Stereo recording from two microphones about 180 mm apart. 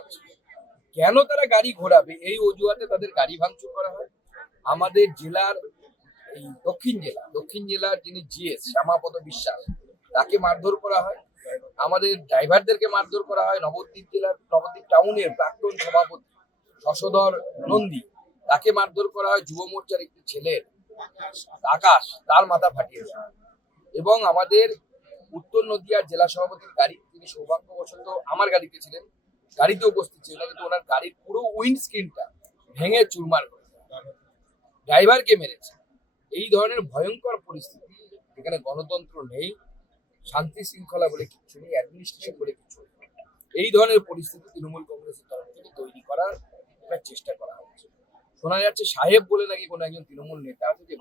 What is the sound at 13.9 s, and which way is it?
A man's voice, 10° left (ahead or behind).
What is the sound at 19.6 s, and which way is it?
Speech, 5° left (ahead or behind).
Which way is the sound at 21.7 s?
30° left (ahead or behind).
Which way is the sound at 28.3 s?
5° left (ahead or behind).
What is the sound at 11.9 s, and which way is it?
Speech, 35° left (ahead or behind).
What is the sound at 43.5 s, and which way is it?
Speech, 35° left (ahead or behind).